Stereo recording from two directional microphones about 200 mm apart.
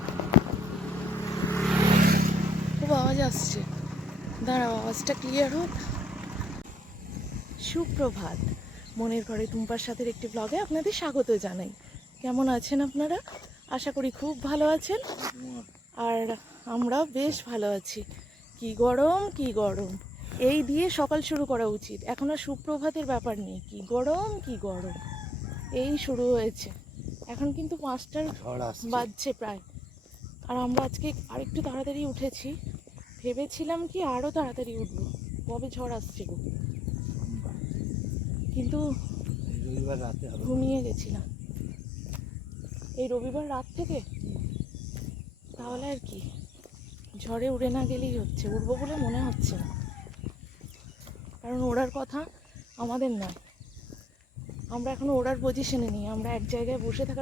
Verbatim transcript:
খুব আওয়াজ আসছে, দাঁড়াও আওয়াজটা ক্লিয়ার হোক। সুপ্রভাত, মনের ঘরে টুম্পার সাথে একটি ব্লগে আপনাদের স্বাগত জানাই। কেমন আছেন আপনারা? আশা করি খুব ভালো আছেন, আর আমরা বেশ ভালো আছি। কি গরম কি গরম, এই দিয়ে সকাল শুরু করা উচিত। এখন আর সুপ্রভাতের ব্যাপার নেই, কি গরম কি গরম, এই শুরু হয়েছে। এখন কিন্তু পাঁচটার বাজছে প্রায়, আর আমরা আজকে আরেকটু তাড়াতাড়ি উঠেছি। ভেবেছিলাম কি আরও তাড়াতাড়ি উঠবো, কবে ঝড় আসছে গো, কিন্তু ঘুমিয়ে গেছিলাম। এই রবিবার রাত থেকে তাহলে আর কি, ঝড়ে উড়ে না গেলেই হচ্ছে। উড়বো বলে মনে হচ্ছে না, কারণ ওড়ার কথা আমাদের নয়। আমরা এখন ওড়ার পজিশনে নেই, আমরা এক জায়গায় বসে থাকা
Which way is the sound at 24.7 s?
20° right (ahead or behind).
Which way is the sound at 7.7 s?
Centre (ahead or behind).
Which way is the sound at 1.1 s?
15° left (ahead or behind).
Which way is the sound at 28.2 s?
20° right (ahead or behind).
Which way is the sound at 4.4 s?
20° left (ahead or behind).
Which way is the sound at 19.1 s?
5° left (ahead or behind).